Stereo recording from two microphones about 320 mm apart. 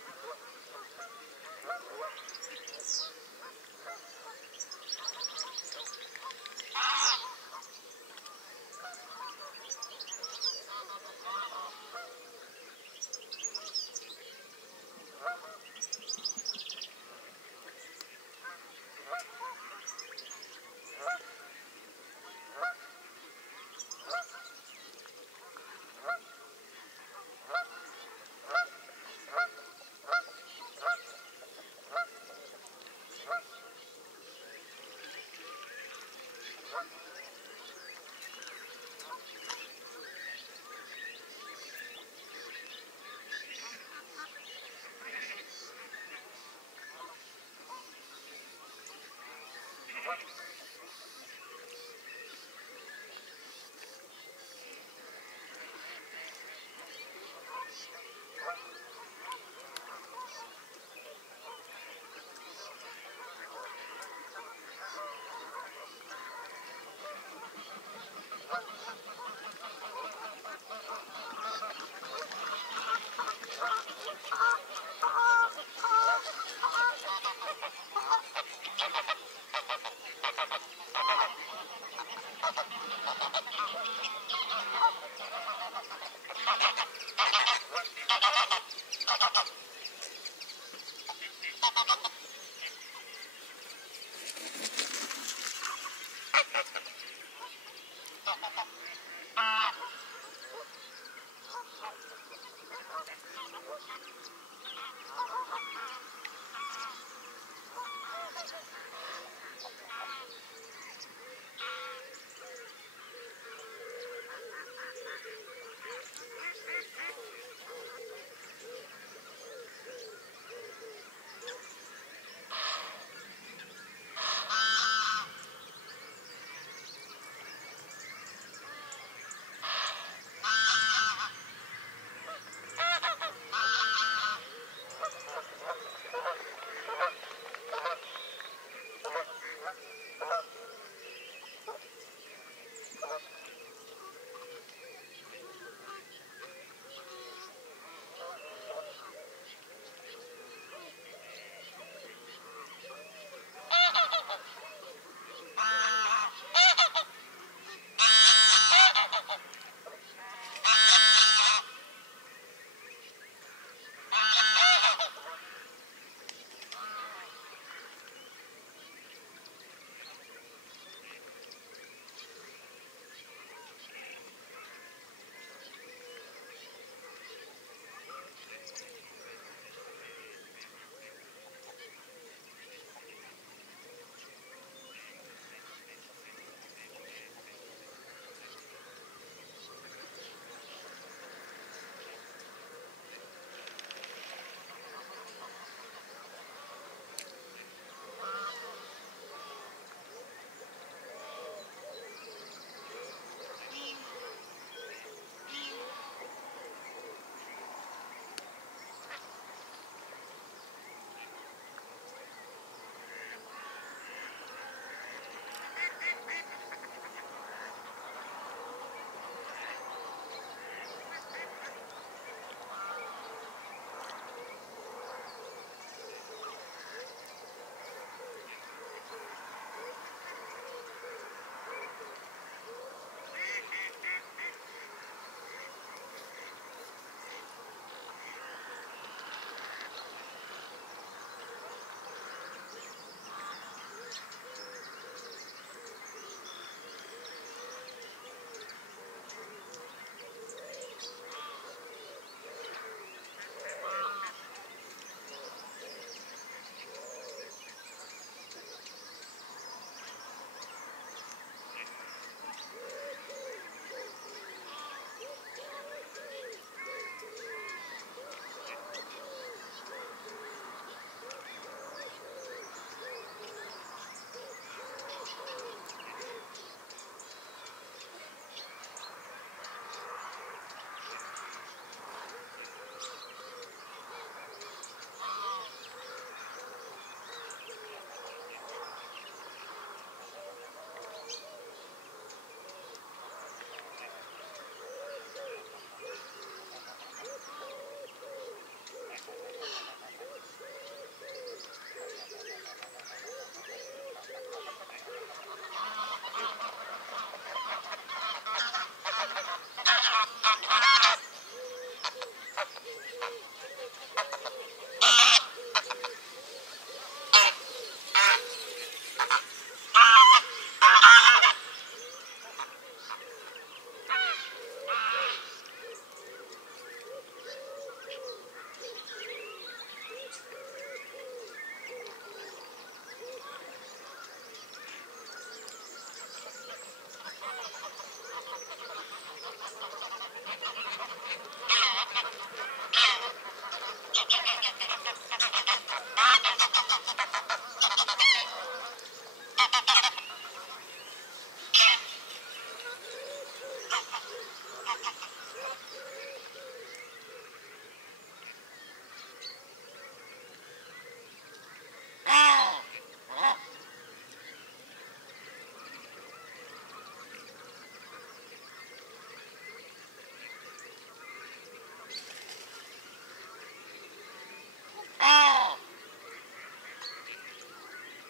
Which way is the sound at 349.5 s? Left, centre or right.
Centre.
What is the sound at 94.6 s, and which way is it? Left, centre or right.
Pigeon, left.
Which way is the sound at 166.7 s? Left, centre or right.
Right.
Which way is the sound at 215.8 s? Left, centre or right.
Left.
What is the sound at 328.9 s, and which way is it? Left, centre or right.
Bird, centre.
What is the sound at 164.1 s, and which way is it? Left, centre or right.
Goose, left.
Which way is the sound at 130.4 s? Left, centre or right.
Left.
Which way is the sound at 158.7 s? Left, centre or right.
Centre.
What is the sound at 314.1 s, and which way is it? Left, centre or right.
Chicken, centre.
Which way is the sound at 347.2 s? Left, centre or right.
Centre.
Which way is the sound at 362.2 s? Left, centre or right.
Right.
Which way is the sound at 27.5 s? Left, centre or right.
Centre.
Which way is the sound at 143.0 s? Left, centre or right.
Centre.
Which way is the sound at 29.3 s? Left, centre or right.
Centre.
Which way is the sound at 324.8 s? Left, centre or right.
Right.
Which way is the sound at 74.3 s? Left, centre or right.
Left.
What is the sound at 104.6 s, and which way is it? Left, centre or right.
Goose, centre.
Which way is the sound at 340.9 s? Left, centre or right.
Centre.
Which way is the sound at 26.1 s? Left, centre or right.
Centre.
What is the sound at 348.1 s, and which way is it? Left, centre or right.
Goose, centre.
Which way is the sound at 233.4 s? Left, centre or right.
Left.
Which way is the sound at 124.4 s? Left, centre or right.
Left.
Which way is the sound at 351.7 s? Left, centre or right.
Right.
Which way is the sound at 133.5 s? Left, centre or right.
Left.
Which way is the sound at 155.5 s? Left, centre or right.
Left.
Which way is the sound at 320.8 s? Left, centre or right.
Right.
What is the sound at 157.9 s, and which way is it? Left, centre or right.
Goose, left.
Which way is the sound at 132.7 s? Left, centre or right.
Centre.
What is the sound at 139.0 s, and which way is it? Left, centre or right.
Honk, centre.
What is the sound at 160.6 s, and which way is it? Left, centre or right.
Goose, left.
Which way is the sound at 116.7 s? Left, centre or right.
Left.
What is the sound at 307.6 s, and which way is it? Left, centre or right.
Goose, centre.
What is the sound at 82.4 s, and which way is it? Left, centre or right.
Goose, centre.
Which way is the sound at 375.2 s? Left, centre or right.
Centre.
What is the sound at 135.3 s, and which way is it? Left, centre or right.
Fowl, centre.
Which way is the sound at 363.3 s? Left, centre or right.
Right.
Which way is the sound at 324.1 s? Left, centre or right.
Right.